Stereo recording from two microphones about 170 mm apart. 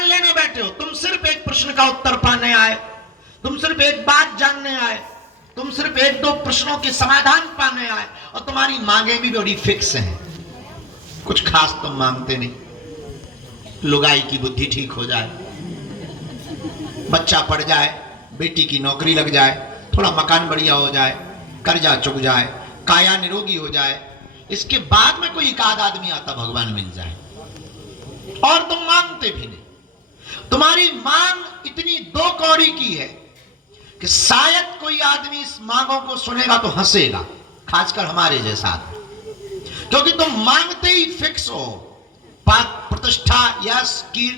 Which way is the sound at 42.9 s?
55° right (ahead or behind).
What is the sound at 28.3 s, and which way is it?
A man's voice, 50° right (ahead or behind).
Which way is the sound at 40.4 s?
50° right (ahead or behind).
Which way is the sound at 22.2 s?
55° right (ahead or behind).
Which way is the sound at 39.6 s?
50° right (ahead or behind).